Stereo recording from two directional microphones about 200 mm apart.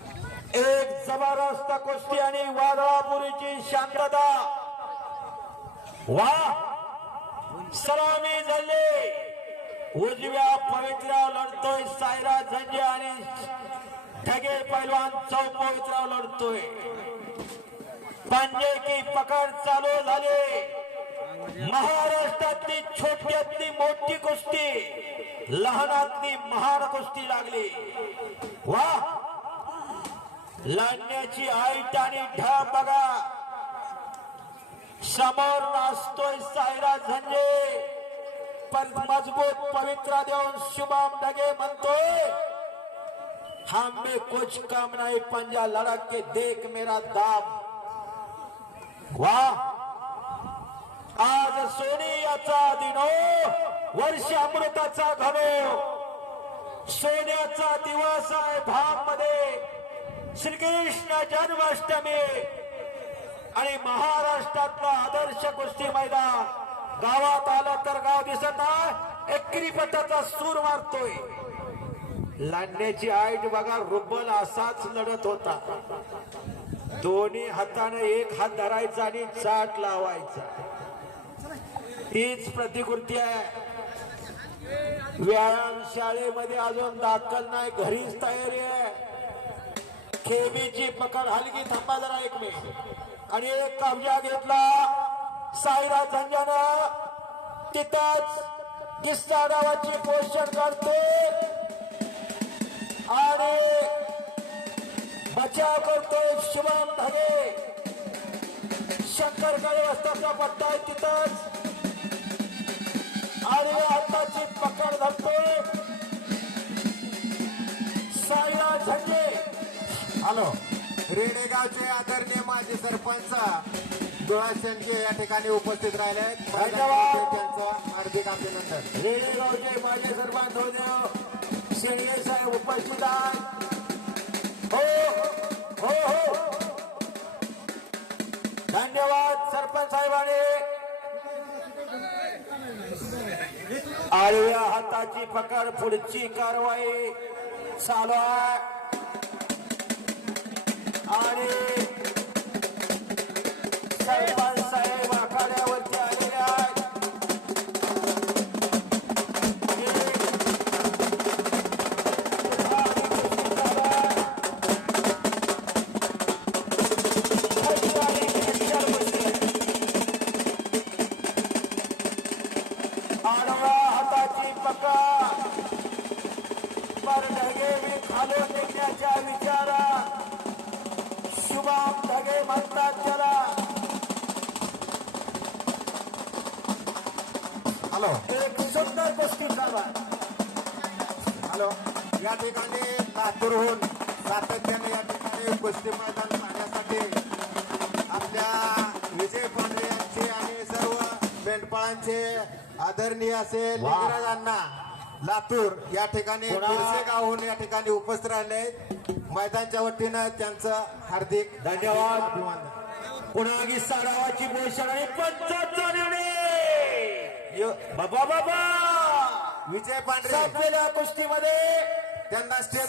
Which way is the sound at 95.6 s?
25° right (ahead or behind).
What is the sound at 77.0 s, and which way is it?
A man's voice, 40° right (ahead or behind).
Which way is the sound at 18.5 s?
30° right (ahead or behind).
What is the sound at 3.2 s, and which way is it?
A man's voice, 35° right (ahead or behind).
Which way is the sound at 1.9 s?
10° left (ahead or behind).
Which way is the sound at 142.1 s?
55° right (ahead or behind).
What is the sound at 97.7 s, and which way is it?
Speech, 25° right (ahead or behind).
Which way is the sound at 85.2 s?
30° right (ahead or behind).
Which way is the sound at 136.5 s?
55° right (ahead or behind).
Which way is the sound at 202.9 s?
15° right (ahead or behind).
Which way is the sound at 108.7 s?
50° right (ahead or behind).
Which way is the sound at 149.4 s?
60° right (ahead or behind).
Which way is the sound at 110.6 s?
35° right (ahead or behind).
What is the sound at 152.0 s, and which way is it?
Music, 55° right (ahead or behind).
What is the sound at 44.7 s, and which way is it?
A man's voice, 25° right (ahead or behind).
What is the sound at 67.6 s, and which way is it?
A man's voice, 45° right (ahead or behind).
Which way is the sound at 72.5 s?
45° right (ahead or behind).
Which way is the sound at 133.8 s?
55° right (ahead or behind).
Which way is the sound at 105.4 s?
25° right (ahead or behind).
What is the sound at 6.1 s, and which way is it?
A man's voice, 35° right (ahead or behind).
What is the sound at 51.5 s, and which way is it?
A man's voice, 30° right (ahead or behind).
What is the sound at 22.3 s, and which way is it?
A man's voice, 35° right (ahead or behind).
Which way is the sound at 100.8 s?
25° right (ahead or behind).